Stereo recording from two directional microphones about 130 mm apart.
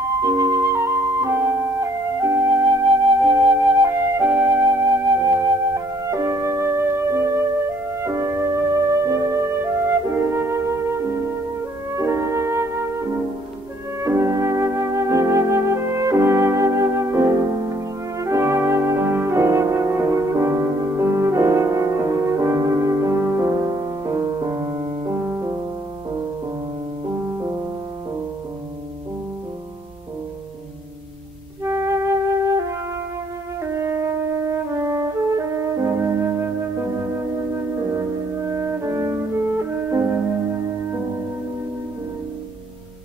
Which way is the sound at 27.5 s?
20° right (ahead or behind).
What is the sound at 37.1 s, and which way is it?
Music, 20° right (ahead or behind).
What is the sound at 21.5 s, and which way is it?
Music, 20° right (ahead or behind).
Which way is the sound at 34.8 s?
25° right (ahead or behind).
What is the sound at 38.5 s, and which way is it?
Brass instrument, 20° right (ahead or behind).